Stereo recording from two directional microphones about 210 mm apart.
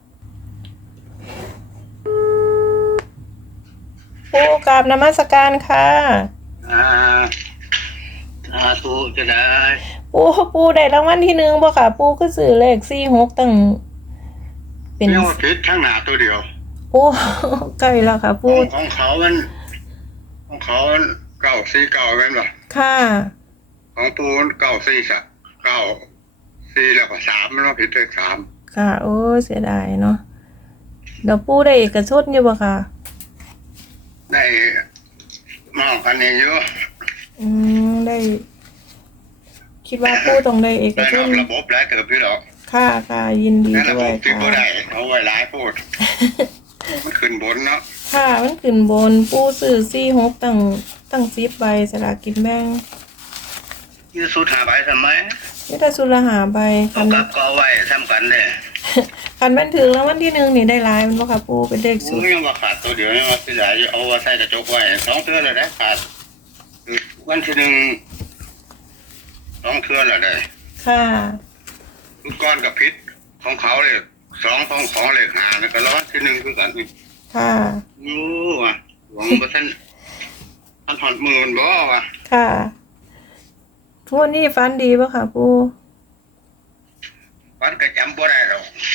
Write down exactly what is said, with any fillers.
ผู้กราบนมัสการค่ะอ่าสาธุจะได้ปูปูได้รางวัลที่หนึ่งบ่ค่ะปูก็ซื้อเลขสี่หกตั้งเป็นเรียกว่าผิดข้างหน้าตัวเดียวโอ้ใกล้แล้วค่ะปูของเขามันของเขาเก้าสี่เก้าแม่นบ่ค่ะของปูเก้าสี่สักเก้าสี่แล้วก็สามมันว่าผิดเลขสามค่ะโอ้เสียดายเนาะเดี๋ยวปูได้เอกชนอยู่บ่ค่ะได้มากกันเยอะอืมได้คิดว่าปูต้องได้เอกชนระบบแล้วเกิดพี่หรอค่ะค่ะยินดีด้วยค่ะระบบได้เอาไว้หลายพูดมันขึ้นบนเนาะค่ะมันขึ้นบนปูซื้อสี่หกตั้งตั้งสิบใบสลากกินแบ่งยืดสุดหาใบทำไมยืดได้สุดละหาใบคันกับก็ไว้ทำกันเลยคันบันถึงแล้ววันที่หนึ่งนี่ได้หลายมันบ่ค่ะปูเป็นเด็กสุดยังว่าขาดตัวเดียวยังว่าสิหลายเอาว่าใส่กระจกไว้สองเทื่อเลยได้ขาดวันที่หนึ่งสองเทื่อเลยได้ค่ะลูกก้อนกับพิษของเขาเลยสองของของเลขหาเนี่ยก็ร้อนที่หนึ่งคือกันนี่ค่ะรู้ว่ะหวังว่าท่านท่านถอดมือมันบ่ว่ะค่ะทุกวันนี้ฟันดีป่ะค่ะปูฟันก็จำบ่ได้หรอก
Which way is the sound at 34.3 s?
40° right (ahead or behind).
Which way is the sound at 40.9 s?
40° right (ahead or behind).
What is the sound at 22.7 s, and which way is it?
Speech, 10° left (ahead or behind).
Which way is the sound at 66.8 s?
40° right (ahead or behind).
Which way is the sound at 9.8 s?
Centre (ahead or behind).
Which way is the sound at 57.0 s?
40° right (ahead or behind).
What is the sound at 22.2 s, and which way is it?
Speech, 40° right (ahead or behind).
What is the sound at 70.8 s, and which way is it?
Speech, 35° left (ahead or behind).